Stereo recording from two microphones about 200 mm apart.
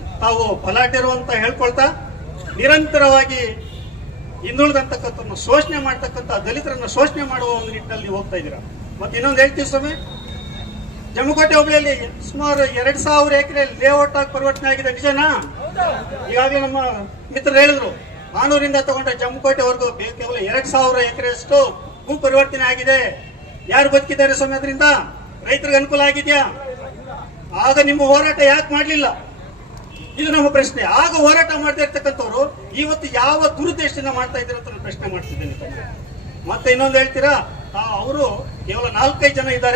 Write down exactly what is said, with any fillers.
ತಾವು ಬಲಾಢ್ಯರು ಅಂತ ಹೇಳ್ಕೊಳ್ತಾ ನಿರಂತರವಾಗಿ ಹಿಂದುಳಿದಂತಕ್ಕಂಥವ್ರನ್ನ ಶೋಷಣೆ ಮಾಡ್ತಕ್ಕಂಥ ದಲಿತರನ್ನ ಶೋಷಣೆ ಮಾಡುವ ಒಂದು ನಿಟ್ಟಿನಲ್ಲಿ ನೀವು ಹೋಗ್ತಾ ಇದ್ದೀರಾ. ಮತ್ತೆ ಇನ್ನೊಂದು ಹೇಳ್ತೀವಿ ಸ್ವಾಮಿ, ಜಮ್ಮಕೋಟೆ ಹೋಬಳಿಯಲ್ಲಿ ಸುಮಾರು ಎರಡ್ ಸಾವಿರ ಎಕರೆ ಲೇಔಟ್ ಆಗಿ ಪರಿವರ್ತನೆ ಆಗಿದೆ, ನಿಜನಾ? ಈಗಾಗಲೇ ನಮ್ಮ ಮಿತ್ರರು ಹೇಳಿದ್ರು, ಮಾನೂರಿಂದ ತಗೊಂಡ್ರೆ ಜಮ್ಮಕೋಟೆವರೆಗೂ ಕೇವಲ ಎರಡ್ ಸಾವಿರ ಎಕರೆಯಷ್ಟು ಭೂ ಪರಿವರ್ತನೆ ಆಗಿದೆ. ಯಾರು ಬದುಕಿದ್ದಾರೆ ಸ್ವಾಮಿ ಅದರಿಂದ? ರೈತರಿಗೆ ಅನುಕೂಲ ಆಗಿದೆಯಾ? ಆಗ ನಿಮ್ಮ ಹೋರಾಟ ಯಾಕೆ ಮಾಡಲಿಲ್ಲ? ಇದು ನಮ್ಮ ಪ್ರಶ್ನೆ. ಆಗ ಹೋರಾಟ ಮಾಡ್ತಾ ಇರ್ತಕ್ಕಂಥವ್ರು ಇವತ್ತು ಯಾವ ದುರುದ್ದೇಶದಿಂದ ಮಾಡ್ತಾ ಇದ್ದೀರ ಅಂತ ನಾನು ಪ್ರಶ್ನೆ ಮಾಡ್ತಿದ್ದೇನೆ. ಮತ್ತೆ ಇನ್ನೊಂದು ಹೇಳ್ತೀರಾ, ಅವರು ಕೇವಲ ನಾಲ್ಕೈದು ಜನ ಇದ್ದಾರೆ.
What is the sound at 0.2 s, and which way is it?
A man's voice, 50° left (ahead or behind).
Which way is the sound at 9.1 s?
50° left (ahead or behind).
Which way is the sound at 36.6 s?
50° left (ahead or behind).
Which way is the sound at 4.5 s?
50° left (ahead or behind).